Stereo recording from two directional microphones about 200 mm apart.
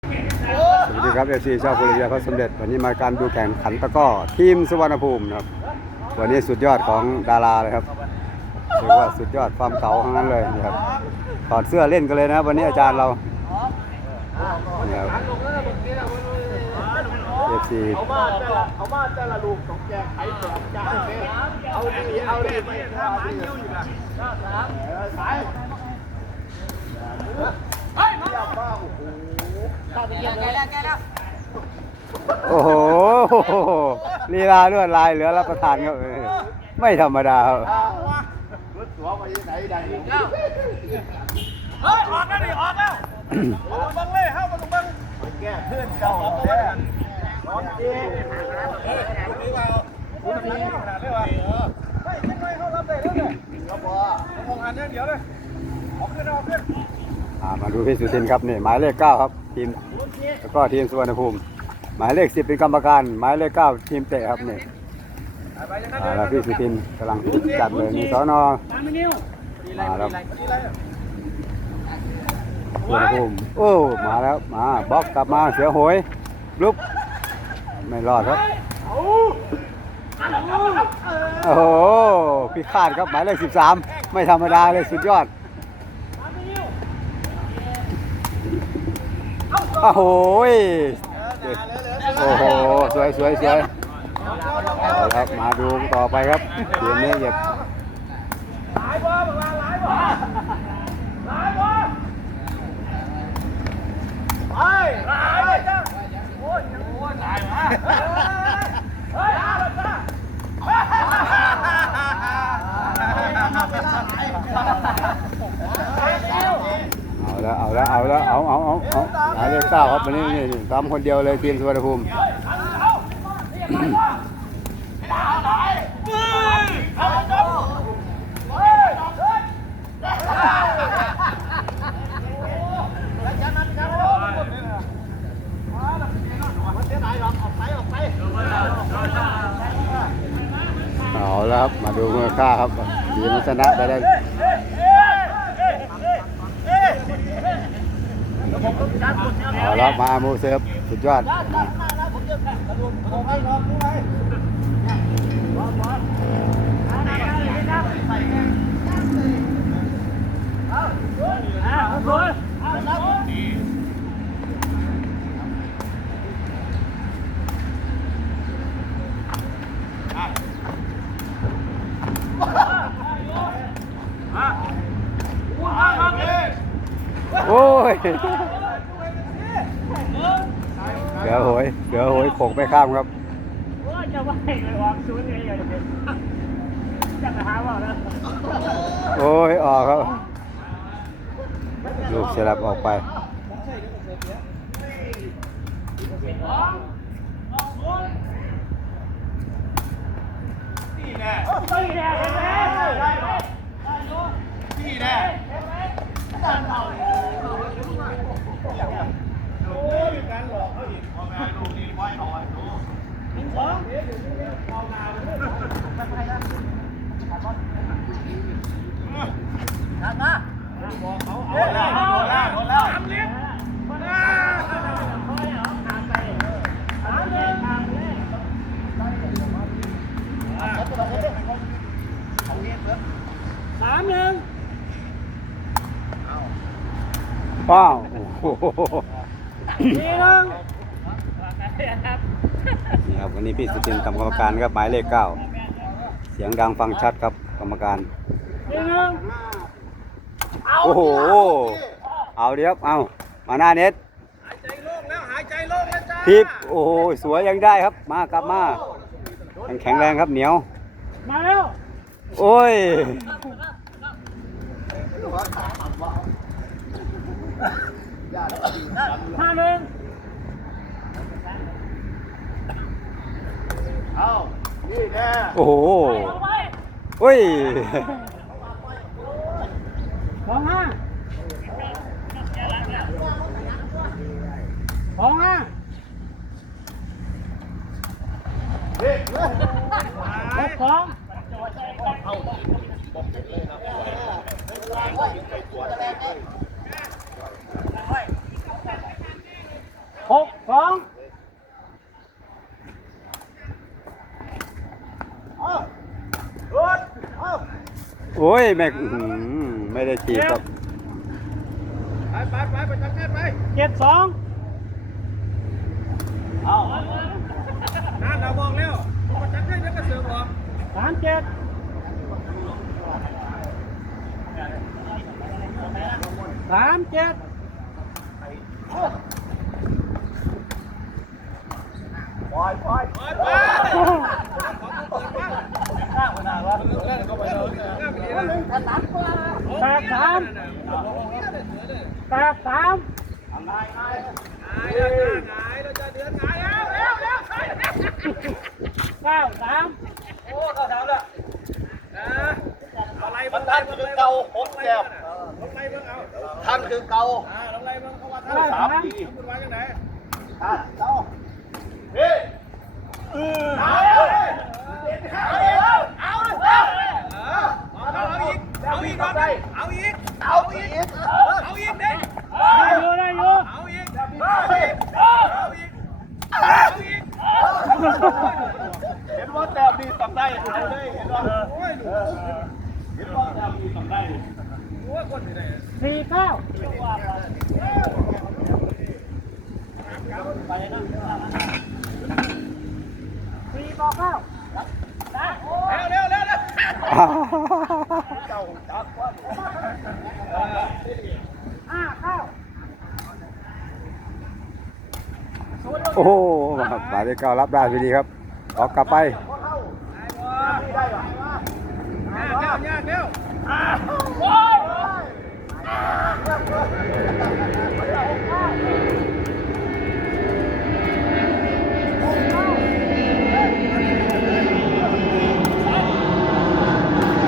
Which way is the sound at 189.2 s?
5° right (ahead or behind).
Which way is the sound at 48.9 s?
40° left (ahead or behind).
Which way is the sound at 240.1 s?
20° left (ahead or behind).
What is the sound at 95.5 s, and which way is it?
Speech, 15° right (ahead or behind).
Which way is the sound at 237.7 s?
5° left (ahead or behind).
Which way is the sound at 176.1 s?
5° left (ahead or behind).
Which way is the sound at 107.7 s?
40° left (ahead or behind).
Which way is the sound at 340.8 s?
35° left (ahead or behind).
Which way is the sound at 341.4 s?
15° left (ahead or behind).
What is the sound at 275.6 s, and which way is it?
Speech, centre (ahead or behind).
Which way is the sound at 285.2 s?
55° right (ahead or behind).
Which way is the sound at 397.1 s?
10° right (ahead or behind).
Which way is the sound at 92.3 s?
5° left (ahead or behind).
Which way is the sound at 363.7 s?
20° left (ahead or behind).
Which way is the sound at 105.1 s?
10° right (ahead or behind).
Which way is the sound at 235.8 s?
10° right (ahead or behind).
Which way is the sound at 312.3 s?
5° right (ahead or behind).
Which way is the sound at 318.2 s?
10° right (ahead or behind).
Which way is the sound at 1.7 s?
15° left (ahead or behind).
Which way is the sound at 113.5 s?
15° left (ahead or behind).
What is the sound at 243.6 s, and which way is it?
Speech, 20° right (ahead or behind).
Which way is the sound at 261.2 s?
35° right (ahead or behind).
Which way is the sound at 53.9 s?
20° left (ahead or behind).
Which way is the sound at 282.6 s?
45° right (ahead or behind).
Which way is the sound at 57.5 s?
5° right (ahead or behind).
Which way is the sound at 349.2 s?
40° right (ahead or behind).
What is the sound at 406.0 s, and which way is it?
Speech, 15° right (ahead or behind).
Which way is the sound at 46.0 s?
5° left (ahead or behind).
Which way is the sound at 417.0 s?
60° right (ahead or behind).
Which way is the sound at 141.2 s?
5° left (ahead or behind).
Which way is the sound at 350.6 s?
15° left (ahead or behind).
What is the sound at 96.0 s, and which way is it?
Speech, 5° left (ahead or behind).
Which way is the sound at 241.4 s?
50° right (ahead or behind).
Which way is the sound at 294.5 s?
40° left (ahead or behind).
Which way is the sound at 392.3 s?
10° right (ahead or behind).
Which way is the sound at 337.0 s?
25° left (ahead or behind).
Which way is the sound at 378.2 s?
5° right (ahead or behind).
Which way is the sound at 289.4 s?
20° right (ahead or behind).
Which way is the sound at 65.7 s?
10° right (ahead or behind).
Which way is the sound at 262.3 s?
Centre (ahead or behind).